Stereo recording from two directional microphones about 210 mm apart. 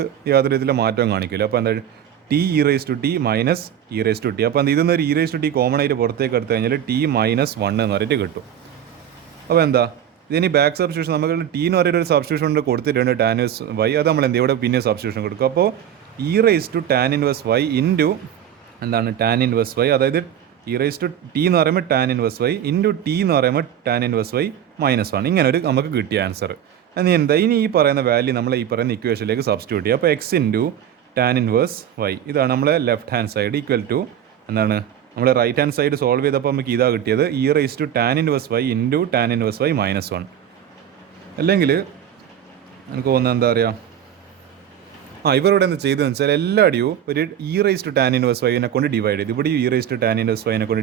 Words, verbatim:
യാതൊരു രീതിയിലും മാറ്റം കാണിക്കില്ല. അപ്പോൾ എന്താ T E raise to T minus E raise to T. അപ്പോൾ ഇതിൽ നിന്ന് ഒരു E raise to T common ആയിട്ട് പുറത്തേക്ക് എടുത്തു കഴിഞ്ഞാൽ ടി മൈനസ് വൺ എന്ന് പറഞ്ഞിട്ട് കിട്ടും. അപ്പോൾ എന്താ ഇതിനി ബാക്ക് സബ്സ്റ്റിറ്റ്യൂഷൻ നമുക്ക് ടി എന്ന് പറയുന്ന ഒരു സബ്സ്റ്റിറ്റ്യൂഷൻ കൊണ്ട് കൊടുത്തിട്ടുണ്ട് ടാൻ ഇൻവേഴ്സ് വൈ. അത് നമ്മൾ എന്ത് ഇവിടെ പിന്നെ സബ്സ്റ്റിറ്റ്യൂഷൻ കൊടുക്കും. അപ്പോൾ E raise to tan inverse Y into എന്താണ് ടാൻ ഇൻവേഴ്സ് വൈ, അതായത് ഇ റേസ് ടു ടി എന്ന് പറയുമ്പോൾ tan inverse Y into T എന്ന് പറയുമ്പോൾ tan inverse Y minus one. ഇങ്ങനെ ഒരു നമുക്ക് കിട്ടിയ ആൻസർ. ഇനി എന്താ ഇനി ഈ പറയുന്ന വാല്യൂ നമ്മൾ ഈ പറയുന്ന ഇക്വേഷനിലേക്ക് സബ്സ്റ്റിറ്റ്യൂട്ട് ചെയ്യുക. അപ്പോൾ X into tan inverse Y ഇതാണ് നമ്മളെ left hand side equal to എന്താണ് നമ്മൾ റൈറ്റ് ഹാൻഡ് സൈഡ് സോൾവ് ചെയ്തപ്പോൾ നമുക്ക് ഇതാ കിട്ടിയത് E raise to tan inverse Y into tan inverse Y minus one. അല്ലെങ്കിൽ എനിക്ക് തോന്നുന്നത് എന്താ പറയുക ആ ഇവരോട് എന്താ ചെയ്തതെന്ന് വെച്ചാൽ എല്ലാടിയും ഒരു E raise to tan inverse വൈനെ കൊണ്ട് ഡിവൈഡ് ചെയ്ത് ഇവിടെ E raise to tan inverse വൈനെ കൊണ്ട്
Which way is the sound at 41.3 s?
50° right (ahead or behind).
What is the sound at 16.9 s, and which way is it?
A man's voice, 45° right (ahead or behind).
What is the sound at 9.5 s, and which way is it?
A man's voice, 50° right (ahead or behind).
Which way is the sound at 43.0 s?
45° right (ahead or behind).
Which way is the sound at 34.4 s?
45° right (ahead or behind).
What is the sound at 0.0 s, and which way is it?
A man's voice, 50° right (ahead or behind).